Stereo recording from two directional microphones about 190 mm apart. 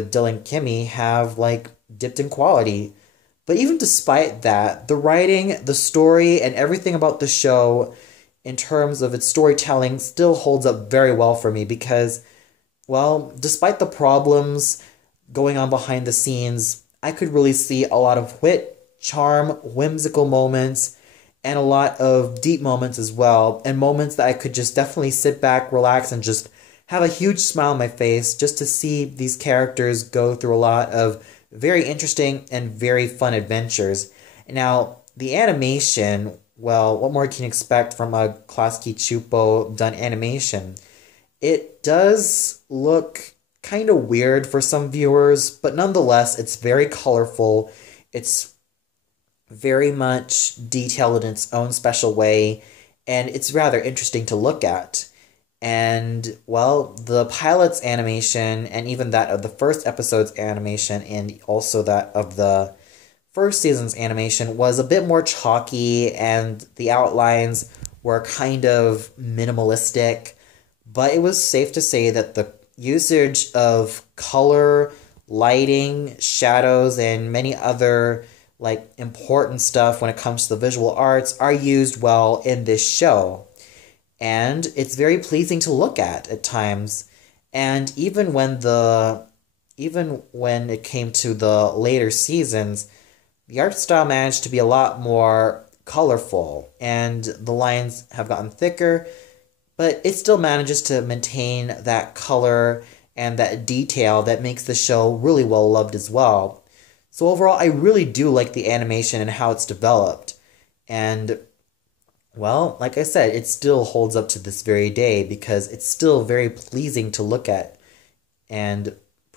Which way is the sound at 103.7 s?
10° left (ahead or behind).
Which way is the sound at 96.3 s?
35° left (ahead or behind).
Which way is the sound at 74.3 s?
30° left (ahead or behind).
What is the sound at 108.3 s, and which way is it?
Speech, 15° left (ahead or behind).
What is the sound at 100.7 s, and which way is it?
Speech, 20° left (ahead or behind).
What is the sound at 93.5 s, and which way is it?
Speech, 15° left (ahead or behind).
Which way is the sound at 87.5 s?
20° left (ahead or behind).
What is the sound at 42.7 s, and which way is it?
Speech, 35° left (ahead or behind).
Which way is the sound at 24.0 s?
20° left (ahead or behind).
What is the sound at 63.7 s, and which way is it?
Speech, 25° left (ahead or behind).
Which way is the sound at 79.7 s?
20° left (ahead or behind).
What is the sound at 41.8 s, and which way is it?
Speech, 20° left (ahead or behind).